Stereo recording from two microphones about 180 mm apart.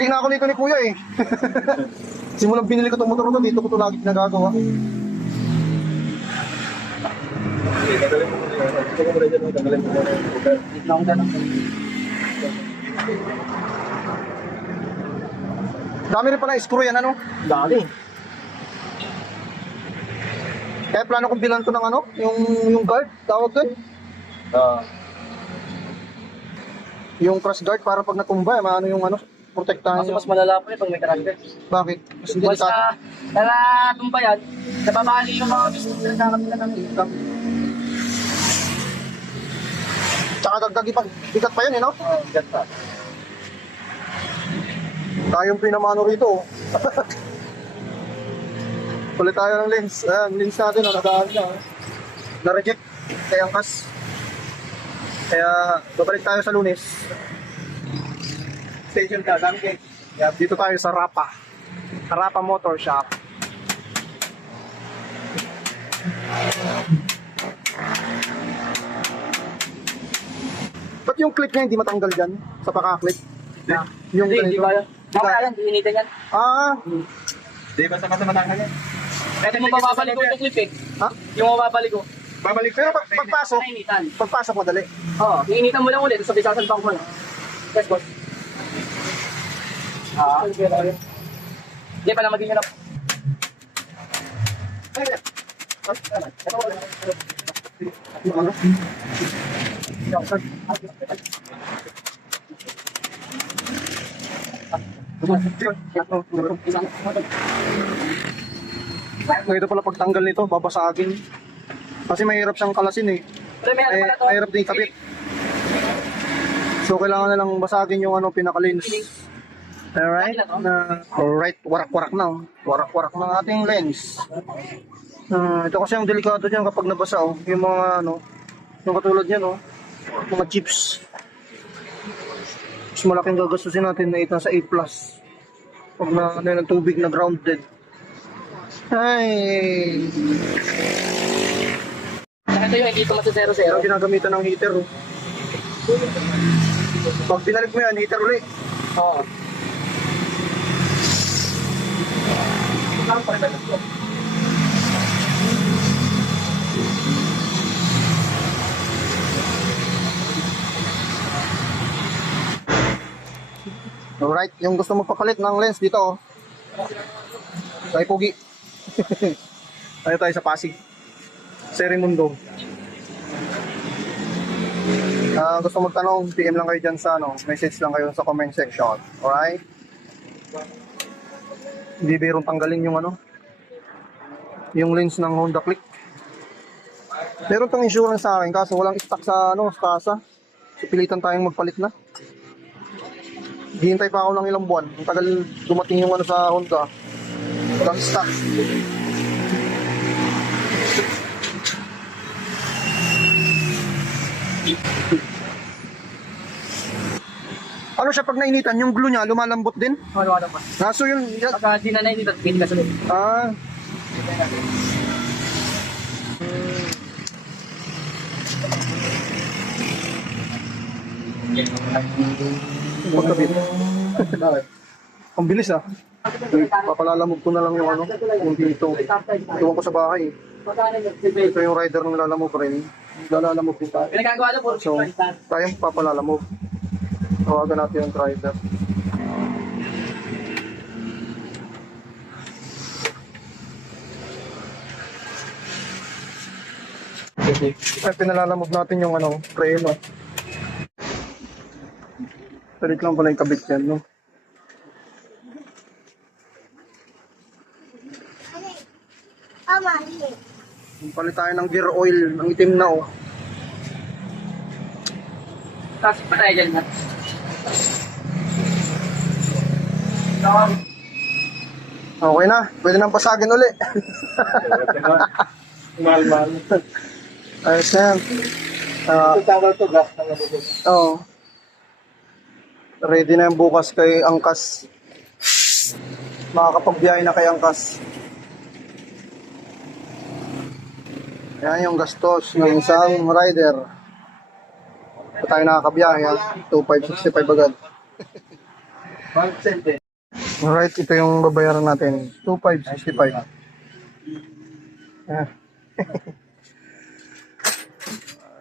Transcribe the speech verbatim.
Tingnan ako nito ni Kuya eh. Simulang binili ko itong motor ko, dito ko ito lagi nagagawa. Okay, tagalin mo muna yun. Ito ko muna dyan, tagalin mo muna yun. Dito lang dyan. Dami rin pala screw yan, ano? Dami. Kaya plano kong bilan ko ng ano, yung, yung guard, tawag doon. Uh, yung crash guard para pag natumba, eh, maano yung ano, protektahan. Kasi mas malala pa yun pag may crash guard. Bakit? Mas hindi delikado. Mas na natumba yan, nababali yung mga business na nakapila ng income. Tsaka dagdag ipag, bigat pa yun, eh, no? Oo, uh, bigat pa. Tayong pinamano rito. Ulit tayo ng lens. Ayan, lens natin, oh, nadaan na. Na-reject. Kaya angkas. Kaya, babalik tayo sa Lunes. Station ka, dami kayo. Dito tayo sa Rapa. Rapa Motor Shop. Ba't yung clip niya hindi matanggal dyan? Sa paka-clip? Yeah. Yung hindi, hindi ba yan? Baka yan, diinitan yan. Ah. Hindi ba sa matanggal yan? Pwede mo babalik ko itong clip eh. Ha? Yung mababalik ko. Babalik. Pero pag, pagpasok, pagpasok madali. Oo, iinitan mo lang ulit. Tapos sabisasan pa ko mo. Yes, boss. Ah. Hindi pa lang maging yan ako. Ito pala pagtanggal nito, babasagin. Kasi mahirap siyang kalasin eh. Eh, mahirap din kapit. So kailangan na lang basagin yung ano, pinaka-lens. Alright? Na, alright, warak-warak na. Warak-warak ng ating lens. Uh, ito kasi ang delikado dyan kapag nabasa oh. Yung mga ano, yung katulad yan oh. Mga chips. Mas malaking gagastusin natin na eight na sa eight plus. Pag na, na ng tubig na grounded. Ay. Ito yung dito mas zero zero. Ito ginagamitan ng heater oh. Pag pinalik mo yan, heater ulit. Oo. Saan pa rin ito? Alright, yung gusto magpapalit ng lens dito oh. Tayo pogi. Tayo tayo sa Pasig. Sir Raimundo. Uh, gusto magtanong, P M lang kayo dyan sa ano, message lang kayo sa comment section. Alright? Hindi birong tanggalin yung ano, yung lens ng Honda Click. Meron tong insurance sa akin kaso walang stock sa ano, sa kasa. So pilitan tayong magpalit na. Hihintay pa ako ng ilang buwan. Ang tagal dumating yung ano sa Honda. Walang stock. Ano siya pag nainitan, yung glue niya lumalambot din? Oo, lumalambot. Ah, so yun... Pagka di na nainitan, pwede ka sunod. Ah. Pagkabit. Ang bilis ah. Papalalamog ko na lang yung ano, yung dito. Tuwan ko sa bahay. Ito yung rider ng lalamog rin. Lalalamog din tayo. So, tayong papalalamog. Tawagan natin yung rider. Ay, pinalalamog natin yung ano, preno. Talit lang pala yung kabit yan, no? Palit tayo ng gear oil, ng itim na, oh. Tapos pa tayo dyan, ha? Okay na, pwede nang pasagin uli. Mahal-mahal. Ayos na yan. Uh, Oo. Ready na yung bukas kay Angkas. Makakapagbiyahe na kay Angkas. Yan yung gastos ng isang rider. Pa tayo nakakabiyahe, ha? two thousand five hundred sixty-five agad. Alright, ito yung babayaran natin. two thousand five hundred sixty-five. Yeah.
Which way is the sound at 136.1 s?
10° right (ahead or behind).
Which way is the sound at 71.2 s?
5° left (ahead or behind).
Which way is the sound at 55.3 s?
5° left (ahead or behind).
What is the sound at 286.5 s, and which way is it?
A man's voice, 20° left (ahead or behind).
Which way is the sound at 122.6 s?
15° right (ahead or behind).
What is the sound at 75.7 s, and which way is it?
Speech, 15° right (ahead or behind).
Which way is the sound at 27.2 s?
Centre (ahead or behind).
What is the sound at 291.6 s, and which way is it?
Speech, centre (ahead or behind).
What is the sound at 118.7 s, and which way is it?
Speech, centre (ahead or behind).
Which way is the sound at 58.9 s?
15° right (ahead or behind).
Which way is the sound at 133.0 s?
Centre (ahead or behind).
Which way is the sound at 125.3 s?
5° right (ahead or behind).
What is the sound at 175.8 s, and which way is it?
Speech, 5° left (ahead or behind).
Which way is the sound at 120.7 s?
10° right (ahead or behind).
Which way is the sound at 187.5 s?
5° left (ahead or behind).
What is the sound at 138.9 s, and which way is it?
Speech, 5° right (ahead or behind).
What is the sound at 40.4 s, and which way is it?
A man's voice, centre (ahead or behind).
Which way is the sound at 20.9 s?
Centre (ahead or behind).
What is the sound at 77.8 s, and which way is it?
A man's voice, 35° left (ahead or behind).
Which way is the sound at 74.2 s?
5° right (ahead or behind).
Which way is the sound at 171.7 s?
5° left (ahead or behind).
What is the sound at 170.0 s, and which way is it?
Speech, 5° left (ahead or behind).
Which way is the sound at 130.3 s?
Centre (ahead or behind).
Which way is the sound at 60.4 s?
10° left (ahead or behind).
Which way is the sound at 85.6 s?
5° right (ahead or behind).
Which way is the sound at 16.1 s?
10° left (ahead or behind).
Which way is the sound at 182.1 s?
5° left (ahead or behind).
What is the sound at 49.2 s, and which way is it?
Speech, centre (ahead or behind).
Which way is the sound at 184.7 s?
5° left (ahead or behind).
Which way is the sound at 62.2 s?
5° right (ahead or behind).